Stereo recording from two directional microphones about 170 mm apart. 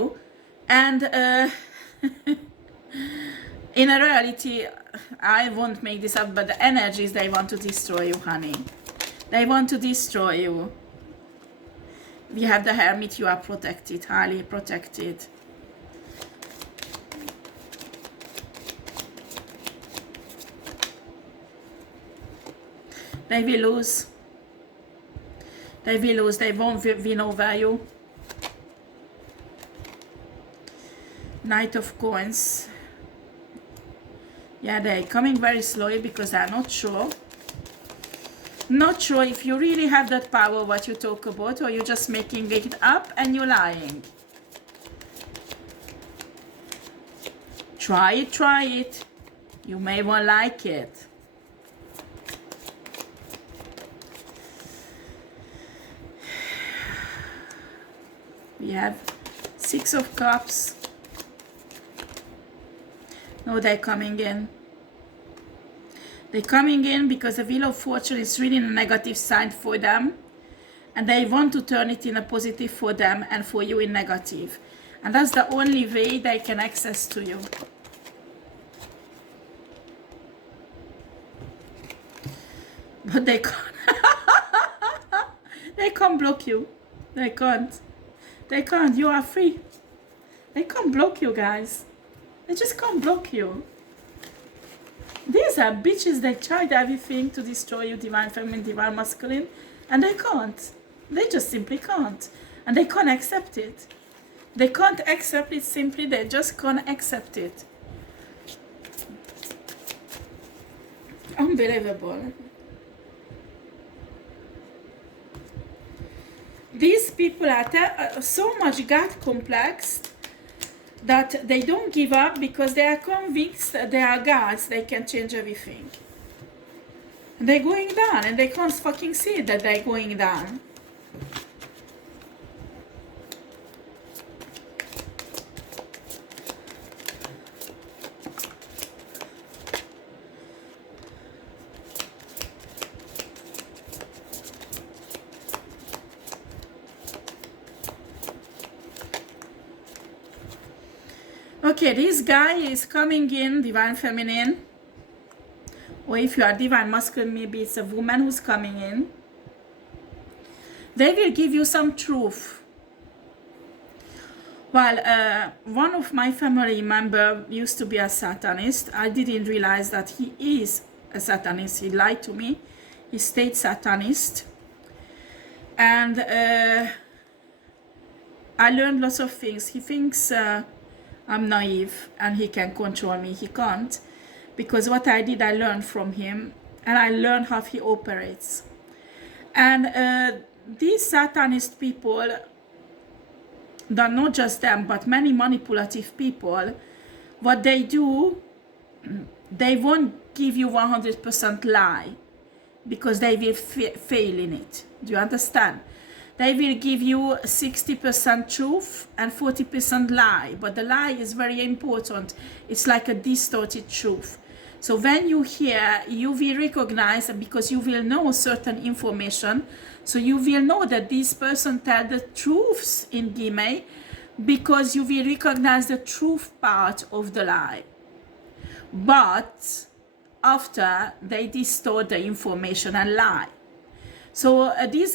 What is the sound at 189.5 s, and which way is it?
A woman's voice, 65° right (ahead or behind).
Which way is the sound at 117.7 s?
75° right (ahead or behind).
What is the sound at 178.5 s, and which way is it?
A woman's voice, 65° right (ahead or behind).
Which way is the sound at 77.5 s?
25° right (ahead or behind).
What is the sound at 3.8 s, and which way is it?
A woman's voice, 70° right (ahead or behind).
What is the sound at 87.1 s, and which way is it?
A woman's voice, 65° right (ahead or behind).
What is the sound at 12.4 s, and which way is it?
A woman's voice, 65° right (ahead or behind).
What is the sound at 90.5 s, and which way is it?
A woman's voice, 65° right (ahead or behind).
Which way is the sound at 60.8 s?
35° right (ahead or behind).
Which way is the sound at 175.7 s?
65° right (ahead or behind).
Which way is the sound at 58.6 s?
65° right (ahead or behind).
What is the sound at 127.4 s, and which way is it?
A woman's voice, 75° right (ahead or behind).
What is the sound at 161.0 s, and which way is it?
A woman's voice, 70° right (ahead or behind).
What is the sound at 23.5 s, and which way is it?
Speech, 70° right (ahead or behind).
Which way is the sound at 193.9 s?
65° right (ahead or behind).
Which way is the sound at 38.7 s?
70° right (ahead or behind).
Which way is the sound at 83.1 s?
65° right (ahead or behind).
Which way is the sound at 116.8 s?
75° right (ahead or behind).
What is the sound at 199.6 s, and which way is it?
A woman's voice, 65° right (ahead or behind).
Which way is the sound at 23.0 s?
70° right (ahead or behind).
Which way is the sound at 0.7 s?
75° right (ahead or behind).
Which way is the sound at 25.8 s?
65° right (ahead or behind).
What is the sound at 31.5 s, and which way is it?
Speech, 70° right (ahead or behind).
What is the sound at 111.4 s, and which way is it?
A man's voice, 75° right (ahead or behind).